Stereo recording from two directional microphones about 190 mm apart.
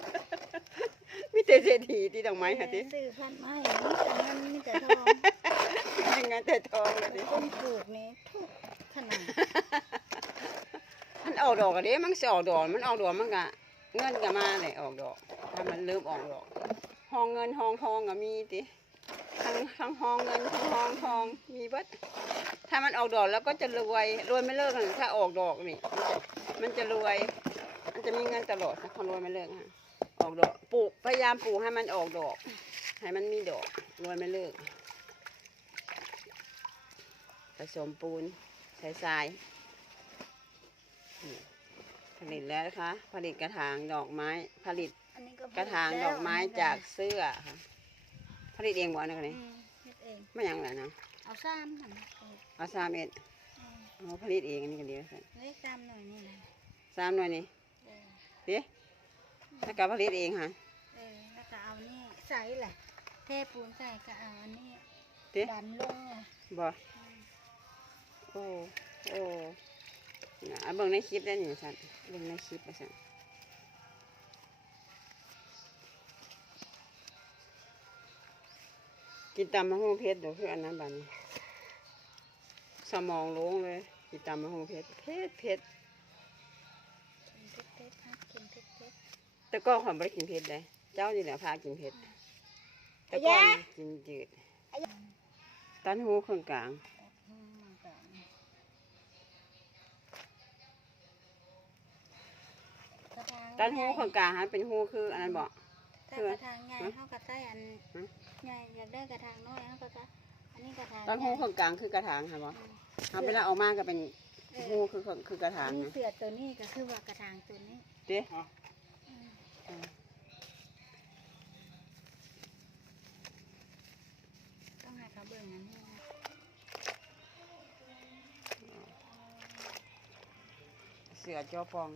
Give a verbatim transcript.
มีแต่เศรษฐีที่ดอกไม้ค่ะที่ซื้อพันไม้มีแต่เงินมีแต่ทองมีเงินแต่ทองเลยดิต้นปลูกนี่ทุกขนาดมันออกดอกกันดิมันจะออกดอกมันออกดอกมันกะเงินกะมาเลยออกดอกถ้ามันเริ่มออกดอกห้องเงินห้องทองก็มีดิทั้งทั้งห้องเงินทั้งห้องทองมีเบิดถ้ามันออกดอกแล้วก็จะรวยรวยไม่เลิกเลยถ้าออกดอกนี่มันจะรวยมันจะมีเงินตลอดถ้าคนรวยไม่เลิกฮะออกดอกปลูกพยายามปลูกให้มันออกดอกให้มันมีดอกรวยไม่เลิกผสมปูนใส่ทรายผลิตแล้วนะคะผลิตกระถางดอกไม้ผลิตกระถางดอกไม้จากเสื้อค่ะผลิตเองบ่เนี่ยนี่ไม่ยังไงนะเอาซ้ำเอาซ้ำเอ็ดเอาผลิตเองนี่กันดีไหมเล็กซ้ำหน่อยนี่นะซ้ำหน่อยนี่เดี๋ยวแล้วก็ผลิตเองค่ะเออแล้วก็เอานี่ใส่แหละเทปูนใส่ก็เอาอันนี้ดันลงบ่โอ้โอ้เอาเบิ่งในคลิปได้หนึ่งสันเบิ่งในคลิปไปสันกินตำมะฮุ่งเพชรเดี๋ยวคืออันนั้นบ้านี้สมองโล่งเลยกินตำมะฮุ่งเพชรเพชรเพชรแต่ก็ขอไม่ได้กินเพชรเลยเจ้านี่แหละพากินเพชรแต่ก็กินจืดตันหูข้างกลางตันหูข้างกลางฮะเป็นหูคืออันนั้นบอกถ้ากระถางใหญ่เขากระใส่อันใหญ่อยากได้กระถางน้อยเขาก็จะอันนี้กระถางตันหูข้างกลางคือกระถางค่ะบอกเอาเวลาออกมาก็เป็นหูคือคือกระถางเสือตัวนี้ก็คือว่ากระถางตัวนี้เด้ต้องให้เขาเบิ่งอันนี้เสือจอปอง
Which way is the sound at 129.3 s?
Centre (ahead or behind).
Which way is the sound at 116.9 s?
60° right (ahead or behind).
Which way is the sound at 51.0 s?
55° right (ahead or behind).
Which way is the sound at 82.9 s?
Centre (ahead or behind).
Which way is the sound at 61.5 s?
55° right (ahead or behind).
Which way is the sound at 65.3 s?
Centre (ahead or behind).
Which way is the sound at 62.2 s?
55° right (ahead or behind).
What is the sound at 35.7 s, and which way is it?
Splash, 55° right (ahead or behind).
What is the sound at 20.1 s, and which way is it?
Speech, 20° left (ahead or behind).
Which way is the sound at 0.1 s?
Centre (ahead or behind).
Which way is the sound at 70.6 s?
5° right (ahead or behind).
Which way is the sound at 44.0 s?
Centre (ahead or behind).